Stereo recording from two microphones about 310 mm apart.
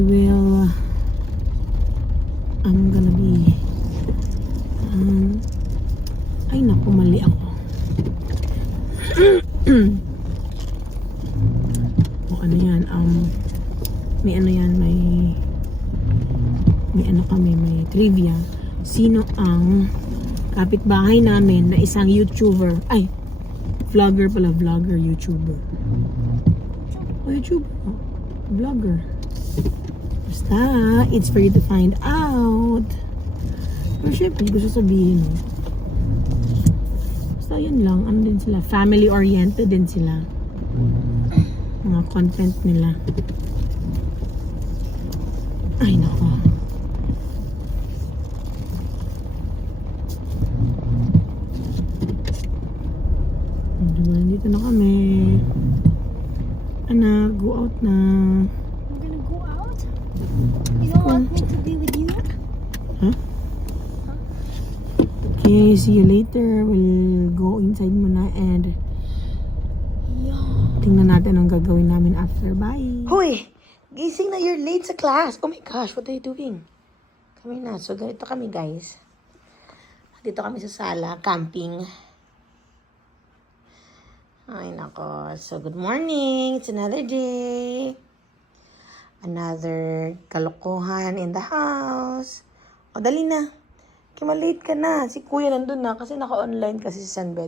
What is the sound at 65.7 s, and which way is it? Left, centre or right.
Speech, centre.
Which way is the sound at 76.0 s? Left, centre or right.
Right.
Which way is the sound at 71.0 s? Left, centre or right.
Centre.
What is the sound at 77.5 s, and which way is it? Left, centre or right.
A woman's voice, centre.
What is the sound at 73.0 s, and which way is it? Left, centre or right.
A woman's voice, centre.